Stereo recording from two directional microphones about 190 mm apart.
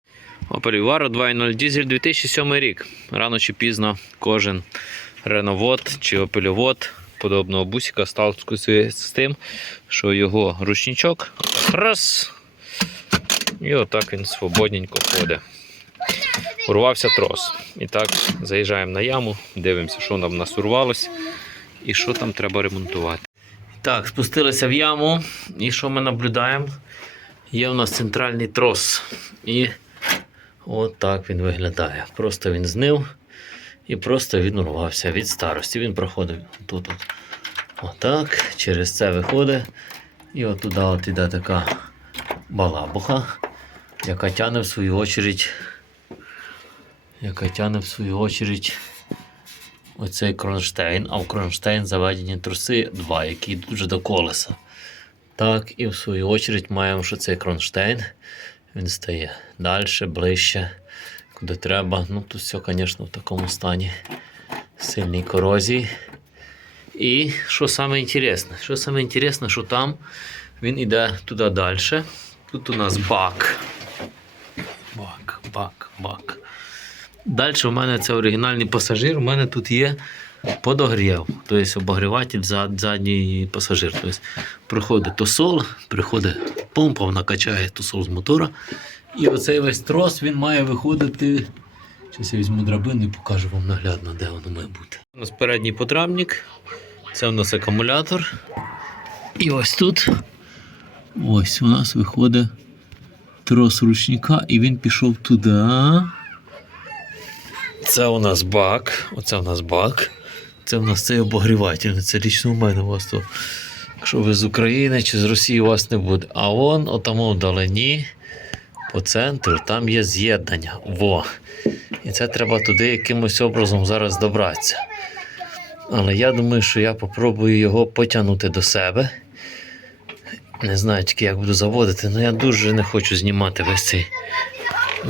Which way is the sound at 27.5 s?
30° left (ahead or behind).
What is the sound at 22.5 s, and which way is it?
Speech, centre (ahead or behind).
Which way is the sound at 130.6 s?
15° left (ahead or behind).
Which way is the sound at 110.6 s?
15° left (ahead or behind).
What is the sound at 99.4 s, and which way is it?
Speech, centre (ahead or behind).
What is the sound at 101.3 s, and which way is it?
Speech, centre (ahead or behind).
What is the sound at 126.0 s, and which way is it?
Speech, 15° left (ahead or behind).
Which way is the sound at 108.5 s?
20° left (ahead or behind).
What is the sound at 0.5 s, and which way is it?
Speech, 5° left (ahead or behind).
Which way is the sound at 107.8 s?
30° left (ahead or behind).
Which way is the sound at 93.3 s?
15° right (ahead or behind).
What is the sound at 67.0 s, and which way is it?
Speech, 20° left (ahead or behind).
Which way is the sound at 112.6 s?
15° left (ahead or behind).